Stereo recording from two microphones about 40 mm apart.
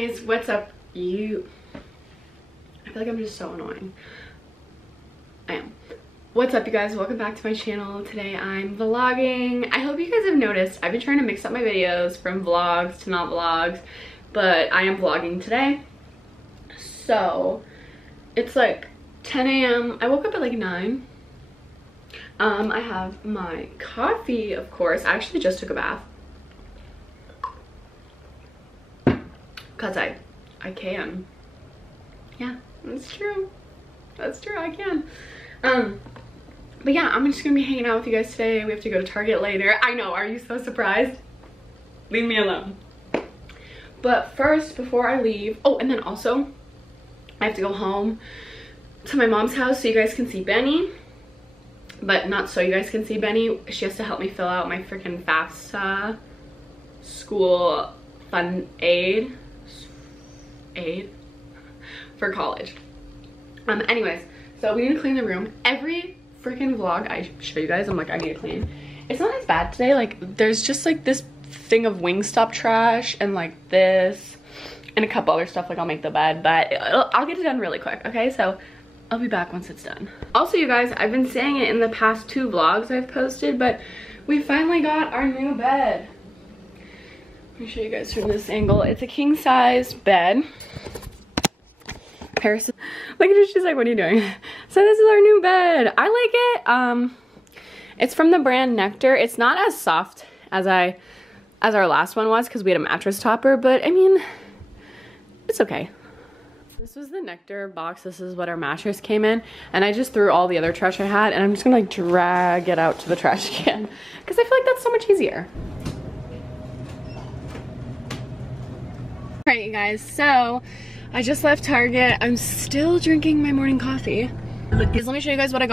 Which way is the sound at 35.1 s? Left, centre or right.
Centre.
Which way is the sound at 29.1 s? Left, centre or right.
Left.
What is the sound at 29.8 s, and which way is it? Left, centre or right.
A woman's voice, centre.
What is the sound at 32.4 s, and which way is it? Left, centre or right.
A woman's voice, centre.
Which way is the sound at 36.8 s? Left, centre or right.
Centre.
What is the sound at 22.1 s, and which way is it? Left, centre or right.
A woman's voice, centre.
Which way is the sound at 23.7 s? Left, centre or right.
Centre.